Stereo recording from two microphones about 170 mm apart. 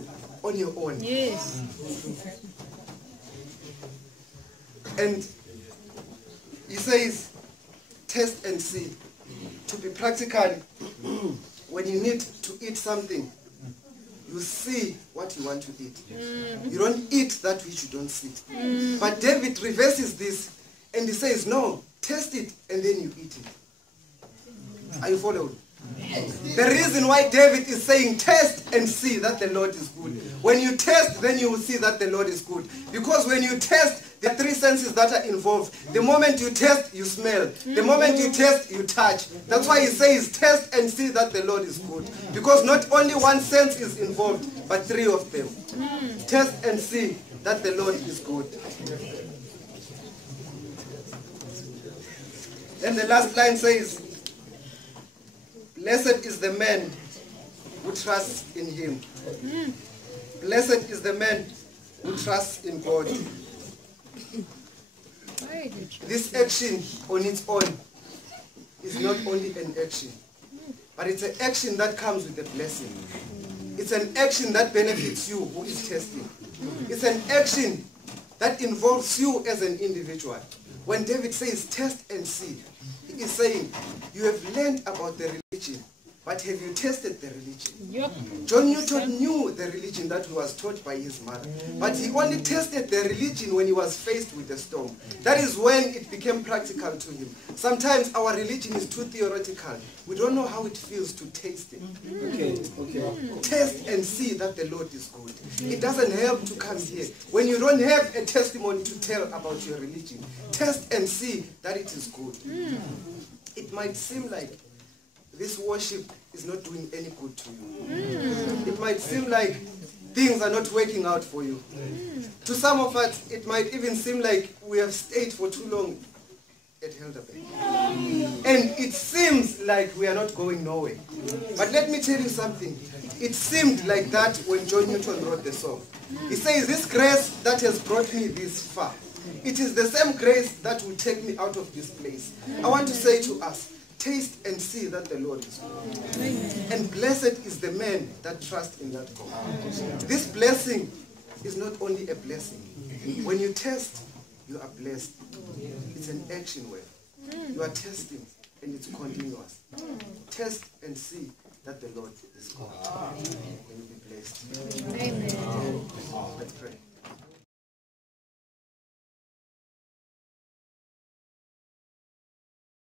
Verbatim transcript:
on your own. Yes. And he says, test and see. To be practical, when you need to eat something, you see what you want to eat. Mm. You don't eat that which you don't see. Mm. But David reverses this and he says, no, test it and then you eat it. Are you following? The reason why David is saying test and see that the Lord is good. When you test, then you will see that the Lord is good. Because when you test, there are three senses that are involved. The moment you test, you smell. The moment you test, you touch. That's why he says test and see that the Lord is good. Because not only one sense is involved, but three of them. Test and see that the Lord is good. Then the last line says, blessed is the man who trusts in him. Mm. Blessed is the man who trusts in God. This action on its own is not only an action, but it's an action that comes with a blessing. It's an action that benefits you who is testing. It's an action that involves you as an individual. When David says test and see, he is saying, you have learned about the religion, but have you tested the religion? Yep. John Newton knew the religion that he was taught by his mother, but he only tested the religion when he was faced with a storm. That is when it became practical to him. Sometimes our religion is too theoretical. We don't know how it feels to taste it. Okay, okay. Test and see that the Lord is good. It doesn't help to come here when you don't have a testimony to tell about your religion. Test and see that it is good. It might seem like this worship is not doing any good to you. Mm. It might seem like things are not working out for you. Mm. To some of us, it might even seem like we have stayed for too long at Helderberg. Mm. And it seems like we are not going nowhere. But let me tell you something. It seemed like that when John Newton wrote the song. He says, this grace that has brought me this far, it is the same grace that will take me out of this place. I want to say to us, taste and see that the Lord is good. And blessed is the man that trusts in that God. This blessing is not only a blessing. When you test, you are blessed. It's an action word. You are testing and it's continuous. Test and see that the Lord is God. And you'll be blessed. Amen. Let's pray.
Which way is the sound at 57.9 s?
Centre (ahead or behind).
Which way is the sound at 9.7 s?
Centre (ahead or behind).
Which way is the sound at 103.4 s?
Centre (ahead or behind).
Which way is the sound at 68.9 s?
40° right (ahead or behind).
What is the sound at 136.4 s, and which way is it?
Speech, centre (ahead or behind).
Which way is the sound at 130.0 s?
5° left (ahead or behind).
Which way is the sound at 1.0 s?
45° right (ahead or behind).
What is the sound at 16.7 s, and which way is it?
Speech, centre (ahead or behind).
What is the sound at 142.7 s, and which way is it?
Speech, centre (ahead or behind).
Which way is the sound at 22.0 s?
Centre (ahead or behind).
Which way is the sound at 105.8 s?
Centre (ahead or behind).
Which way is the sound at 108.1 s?
5° left (ahead or behind).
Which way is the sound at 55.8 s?
Centre (ahead or behind).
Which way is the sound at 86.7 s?
Centre (ahead or behind).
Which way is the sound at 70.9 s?
Centre (ahead or behind).